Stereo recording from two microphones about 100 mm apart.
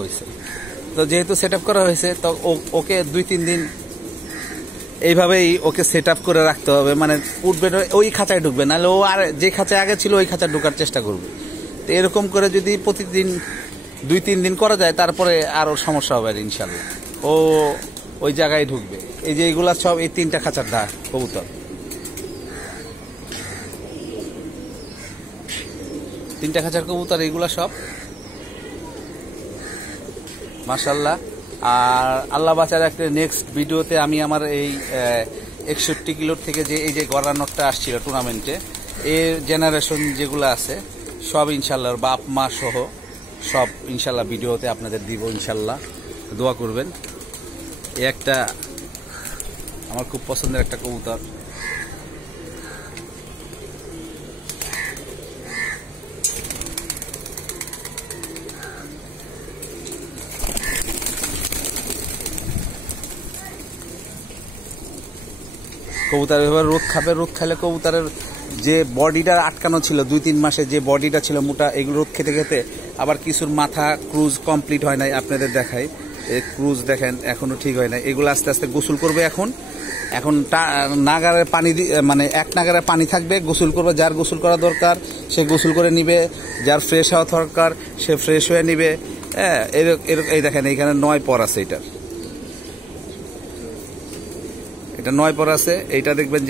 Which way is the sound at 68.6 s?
30° left (ahead or behind).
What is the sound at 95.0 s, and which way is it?
Speech, 15° right (ahead or behind).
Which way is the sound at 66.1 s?
15° left (ahead or behind).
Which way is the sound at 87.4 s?
20° left (ahead or behind).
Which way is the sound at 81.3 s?
30° left (ahead or behind).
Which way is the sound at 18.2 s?
10° left (ahead or behind).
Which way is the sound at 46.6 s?
15° right (ahead or behind).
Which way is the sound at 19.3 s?
25° left (ahead or behind).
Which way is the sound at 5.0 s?
15° left (ahead or behind).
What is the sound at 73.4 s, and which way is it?
Speech, 5° left (ahead or behind).